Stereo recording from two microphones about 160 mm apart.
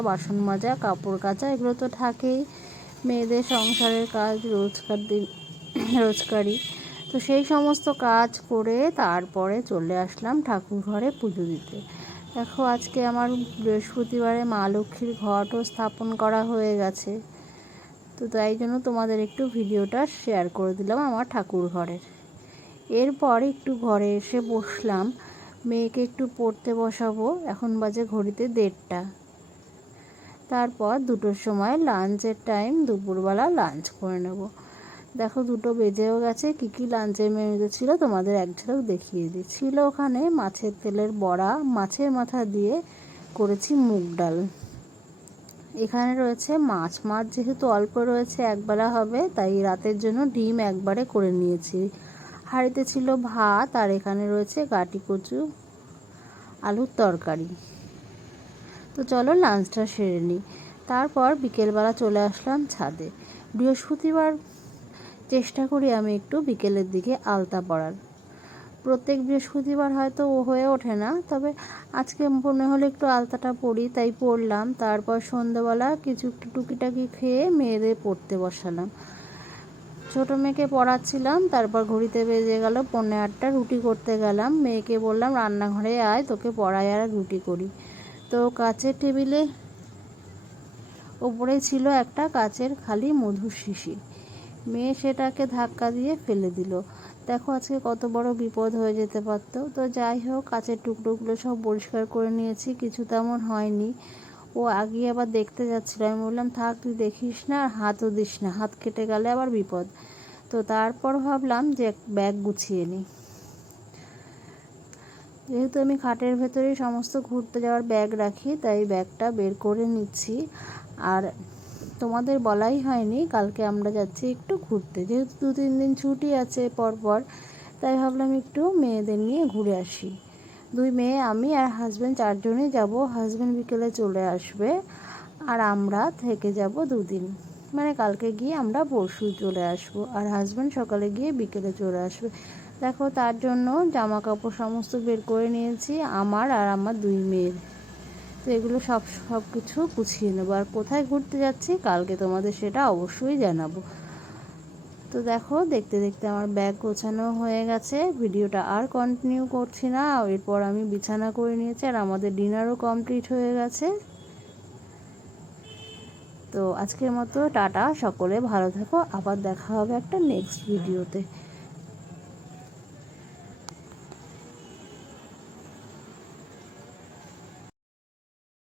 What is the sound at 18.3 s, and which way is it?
A woman's voice, 10° right (ahead or behind).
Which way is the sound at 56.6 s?
15° right (ahead or behind).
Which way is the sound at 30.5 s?
10° right (ahead or behind).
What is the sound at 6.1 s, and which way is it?
A woman's voice, 15° right (ahead or behind).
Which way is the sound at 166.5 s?
10° right (ahead or behind).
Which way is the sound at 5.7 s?
Centre (ahead or behind).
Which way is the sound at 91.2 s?
15° right (ahead or behind).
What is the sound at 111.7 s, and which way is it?
Speech, 10° right (ahead or behind).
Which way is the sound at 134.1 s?
10° right (ahead or behind).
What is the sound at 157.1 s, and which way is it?
A woman's voice, 5° right (ahead or behind).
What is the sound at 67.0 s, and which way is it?
A woman's voice, 15° right (ahead or behind).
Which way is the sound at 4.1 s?
15° right (ahead or behind).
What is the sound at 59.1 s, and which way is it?
A woman's voice, 10° right (ahead or behind).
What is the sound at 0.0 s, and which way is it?
A woman's voice, 10° right (ahead or behind).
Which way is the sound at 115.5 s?
10° right (ahead or behind).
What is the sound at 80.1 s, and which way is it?
A woman's voice, 15° right (ahead or behind).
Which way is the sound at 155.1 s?
10° right (ahead or behind).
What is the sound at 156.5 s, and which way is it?
A woman's voice, 15° right (ahead or behind).